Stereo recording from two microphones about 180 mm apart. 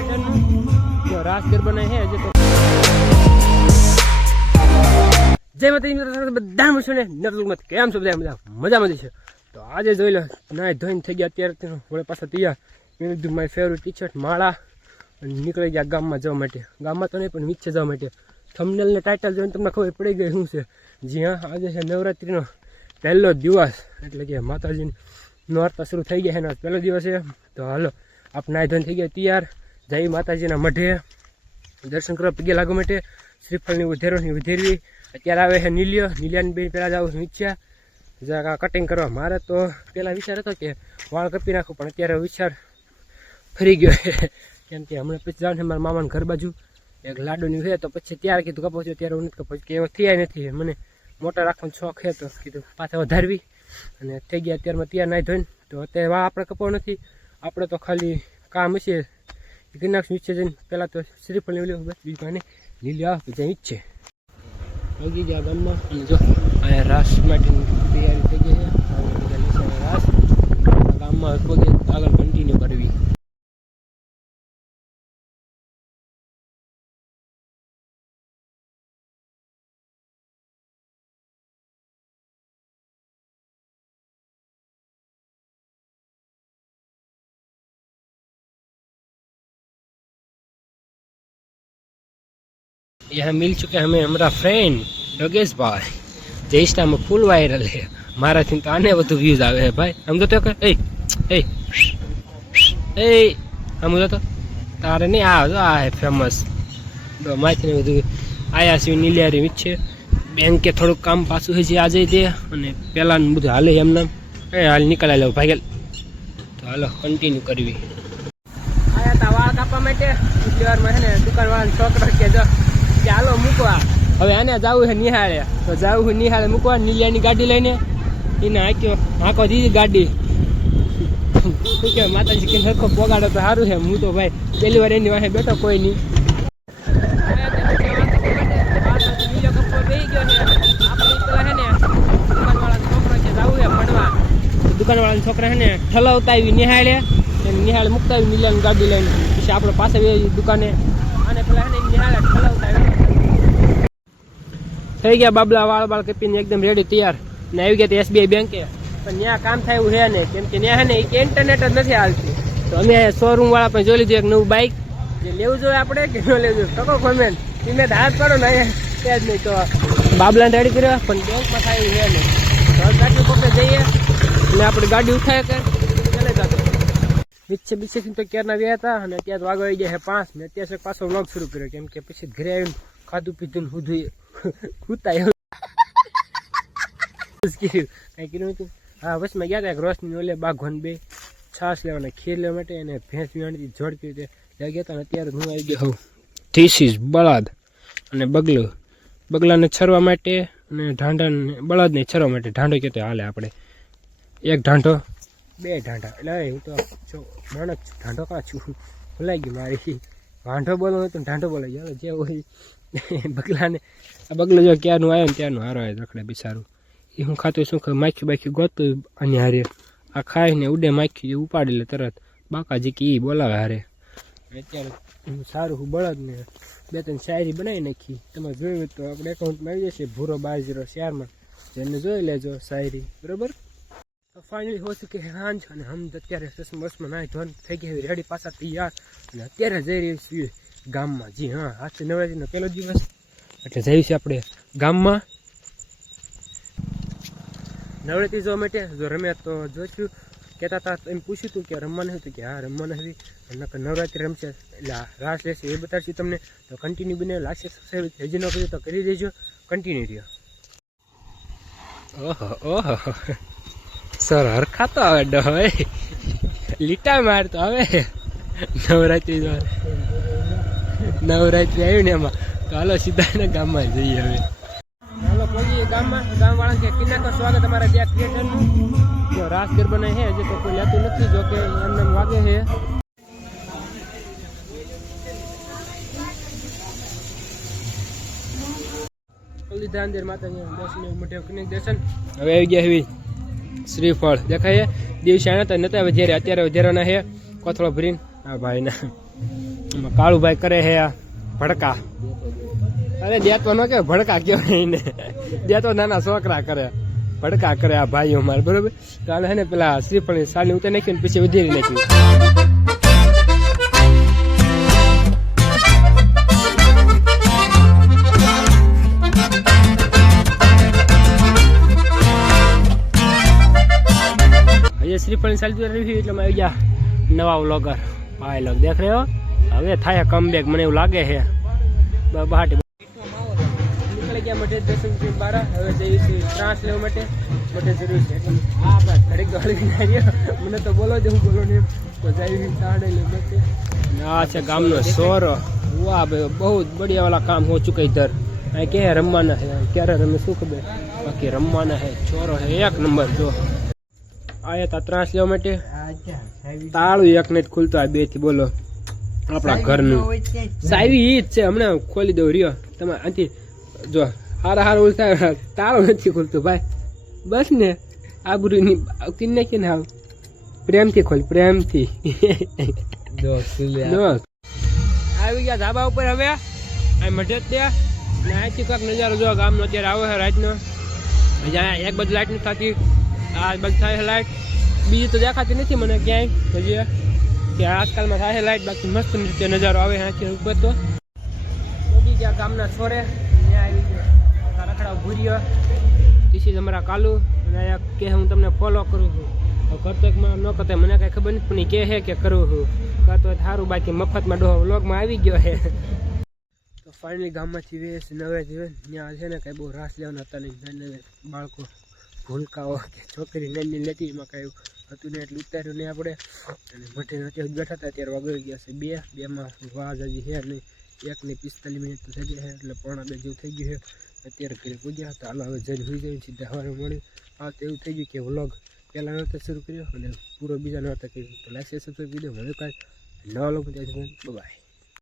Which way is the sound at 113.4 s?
40° right (ahead or behind).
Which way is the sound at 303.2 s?
20° left (ahead or behind).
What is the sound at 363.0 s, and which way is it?
Speech, 10° right (ahead or behind).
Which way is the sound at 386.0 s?
40° right (ahead or behind).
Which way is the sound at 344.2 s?
5° left (ahead or behind).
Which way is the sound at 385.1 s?
25° right (ahead or behind).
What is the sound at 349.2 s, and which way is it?
Speech, 20° left (ahead or behind).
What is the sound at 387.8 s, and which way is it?
Speech, centre (ahead or behind).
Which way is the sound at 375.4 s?
20° right (ahead or behind).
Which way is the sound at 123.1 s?
15° right (ahead or behind).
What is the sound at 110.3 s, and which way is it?
Speech, 20° right (ahead or behind).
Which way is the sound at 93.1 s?
5° right (ahead or behind).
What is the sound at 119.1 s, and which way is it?
Vehicle, 10° right (ahead or behind).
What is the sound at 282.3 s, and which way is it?
Speech, 20° left (ahead or behind).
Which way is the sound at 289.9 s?
15° right (ahead or behind).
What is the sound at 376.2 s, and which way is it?
Speech, 5° right (ahead or behind).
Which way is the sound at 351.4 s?
Centre (ahead or behind).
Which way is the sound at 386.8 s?
20° left (ahead or behind).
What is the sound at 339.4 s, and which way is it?
Speech, 15° right (ahead or behind).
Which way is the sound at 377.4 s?
20° left (ahead or behind).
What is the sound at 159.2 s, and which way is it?
Speech, 15° right (ahead or behind).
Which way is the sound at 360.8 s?
5° right (ahead or behind).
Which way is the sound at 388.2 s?
20° left (ahead or behind).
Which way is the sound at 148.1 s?
25° left (ahead or behind).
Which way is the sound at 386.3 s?
Centre (ahead or behind).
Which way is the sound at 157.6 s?
5° left (ahead or behind).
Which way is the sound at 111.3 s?
10° left (ahead or behind).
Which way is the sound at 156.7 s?
25° left (ahead or behind).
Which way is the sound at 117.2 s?
15° left (ahead or behind).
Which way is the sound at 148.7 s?
Centre (ahead or behind).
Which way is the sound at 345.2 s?
15° left (ahead or behind).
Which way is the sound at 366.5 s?
20° right (ahead or behind).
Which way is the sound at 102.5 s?
Centre (ahead or behind).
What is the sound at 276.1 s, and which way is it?
Speech, 20° right (ahead or behind).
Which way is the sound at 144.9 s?
40° left (ahead or behind).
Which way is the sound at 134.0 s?
40° left (ahead or behind).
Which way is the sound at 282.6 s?
Centre (ahead or behind).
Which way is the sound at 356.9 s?
15° left (ahead or behind).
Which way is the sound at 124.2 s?
25° left (ahead or behind).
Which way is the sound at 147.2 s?
Centre (ahead or behind).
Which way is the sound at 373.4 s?
65° left (ahead or behind).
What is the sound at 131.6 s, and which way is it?
Vehicle, centre (ahead or behind).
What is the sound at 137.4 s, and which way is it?
Vehicle, centre (ahead or behind).